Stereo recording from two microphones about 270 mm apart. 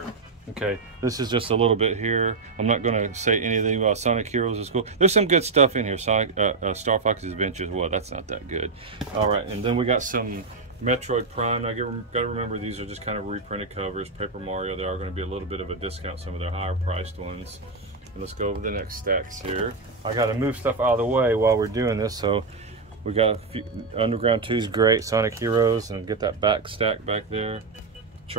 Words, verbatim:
Okay, this is just a little bit here. I'm not going to say anything about Sonic Heroes is cool. There's some good stuff in here. Sonic, uh, uh, Star Fox's Adventures, well, that's not that good. All right, and then we got some Metroid Prime. I got to remember these are just kind of reprinted covers. Paper Mario, they are going to be a little bit of a discount, some of their higher priced ones. And let's go over the next stacks here. I got to move stuff out of the way while we're doing this, so we got a few, Underground two is great, Sonic Heroes, and get that back stack back there.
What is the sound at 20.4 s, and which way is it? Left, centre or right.
Speech, centre.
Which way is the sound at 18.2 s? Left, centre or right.
Right.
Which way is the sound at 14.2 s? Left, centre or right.
Right.